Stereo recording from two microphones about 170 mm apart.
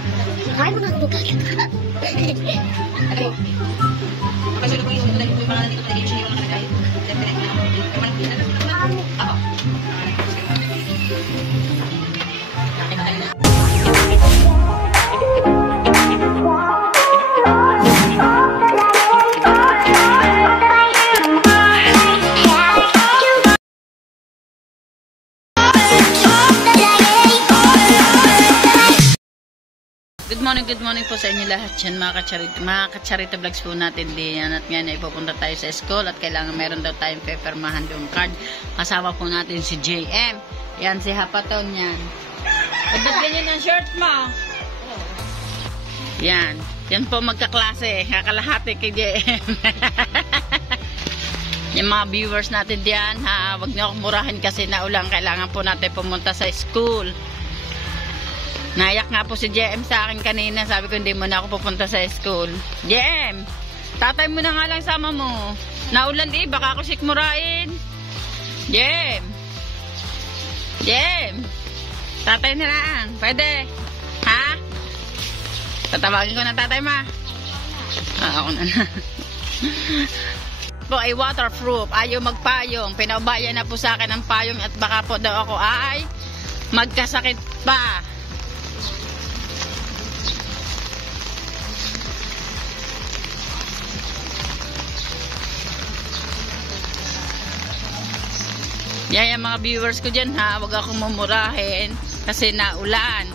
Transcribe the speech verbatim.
Ay, mo na ito. Ano? Kapag sila po yung mga nandito palagi yung siya yung mga nagay. Definite na. Ako. Good morning, good morning po sa inyo lahat yan, mga kacharita, mga kacharita vlogs po natin din. At ngayon ay pupunta tayo sa school at kailangan meron daw tayong pepermahan yung card. Kasama po natin si J M. Yan, si Hapaton yan. Ba't ganyan ang shirt mo? Yan. Yan po magkaklase. Kakalahati kay J M. Yung mga viewers natin diyan, ha, wag niyo akong murahin kasi naulang. Kailangan po natin pumunta sa school. Nayak nga po si J M sa akin kanina. Sabi ko hindi mo na ako pupunta sa school. J M, tatay mo na nga lang sama mo. Naulan eh, baka ako sikmurain. J M, J M, tatay na lang. Pwede? Ha? Tatawagin ko na tatay ma. Ah, ako na na. Po ay waterproof. Ayaw magpayong. Pinaubaya na po sa akin ang payong at baka po daw ako ay magkasakit pa. Yan yung mga viewers ko dyan ha, huwag akong mumurahin kasi naulan.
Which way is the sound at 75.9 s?
Centre (ahead or behind).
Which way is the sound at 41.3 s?
25° right (ahead or behind).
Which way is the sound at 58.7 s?
Centre (ahead or behind).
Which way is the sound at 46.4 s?
5° left (ahead or behind).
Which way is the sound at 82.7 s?
Centre (ahead or behind).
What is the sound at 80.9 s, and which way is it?
Speech, 5° left (ahead or behind).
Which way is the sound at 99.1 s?
Centre (ahead or behind).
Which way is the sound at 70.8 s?
Centre (ahead or behind).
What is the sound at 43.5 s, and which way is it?
Speech, 40° right (ahead or behind).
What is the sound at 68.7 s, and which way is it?
Speech, 5° left (ahead or behind).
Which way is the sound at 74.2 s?
Centre (ahead or behind).